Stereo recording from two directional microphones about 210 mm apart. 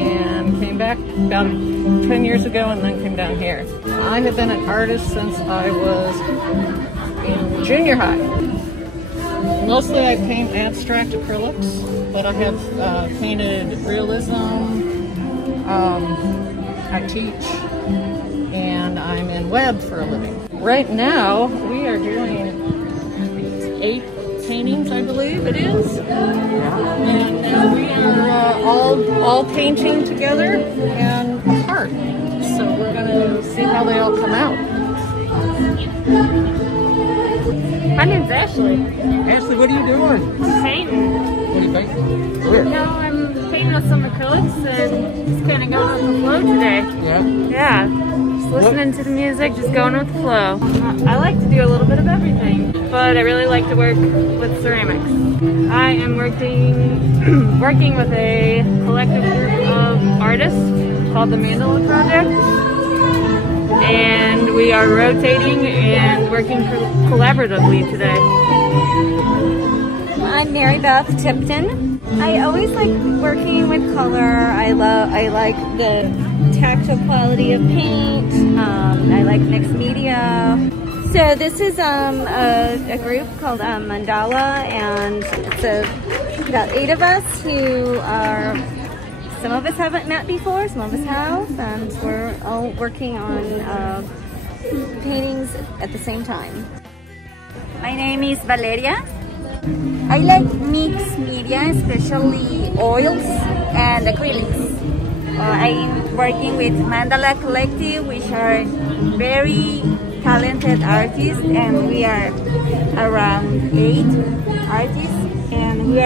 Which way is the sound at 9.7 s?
30° right (ahead or behind).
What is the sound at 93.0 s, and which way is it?
Speech, 10° right (ahead or behind).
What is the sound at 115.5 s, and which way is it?
Speech, 30° right (ahead or behind).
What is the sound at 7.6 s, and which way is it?
A woman's voice, 15° right (ahead or behind).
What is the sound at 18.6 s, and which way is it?
Music, 15° right (ahead or behind).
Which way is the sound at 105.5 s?
5° right (ahead or behind).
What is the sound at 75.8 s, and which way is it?
Speech, 30° right (ahead or behind).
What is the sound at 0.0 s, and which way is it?
Music, 10° right (ahead or behind).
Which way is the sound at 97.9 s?
5° right (ahead or behind).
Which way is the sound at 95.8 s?
15° right (ahead or behind).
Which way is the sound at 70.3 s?
15° right (ahead or behind).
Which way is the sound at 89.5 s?
10° right (ahead or behind).